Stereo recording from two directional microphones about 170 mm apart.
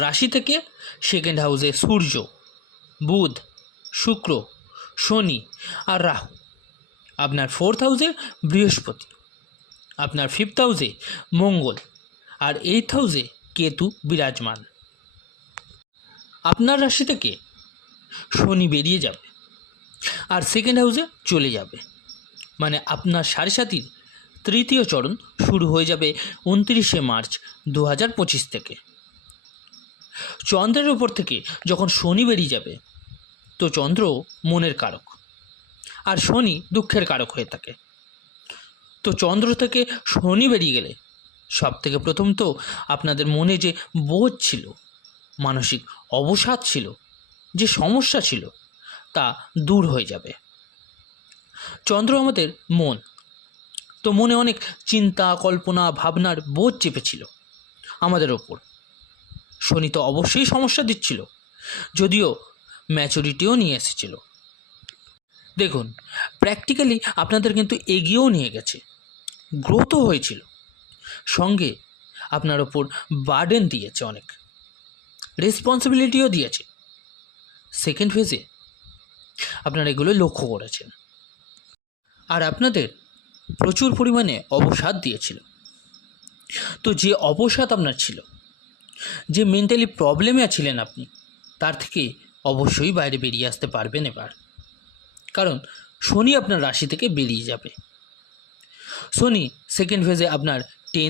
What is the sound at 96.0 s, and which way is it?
A man's voice, 75° left (ahead or behind).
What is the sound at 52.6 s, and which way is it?
Speech, 40° left (ahead or behind).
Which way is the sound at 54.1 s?
60° left (ahead or behind).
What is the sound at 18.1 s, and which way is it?
Speech, 60° left (ahead or behind).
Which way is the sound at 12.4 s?
55° left (ahead or behind).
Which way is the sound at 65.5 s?
60° left (ahead or behind).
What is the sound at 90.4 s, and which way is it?
A man's voice, 55° left (ahead or behind).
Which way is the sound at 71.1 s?
60° left (ahead or behind).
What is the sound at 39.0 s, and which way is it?
Speech, 60° left (ahead or behind).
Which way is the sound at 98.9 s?
75° left (ahead or behind).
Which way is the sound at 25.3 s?
70° left (ahead or behind).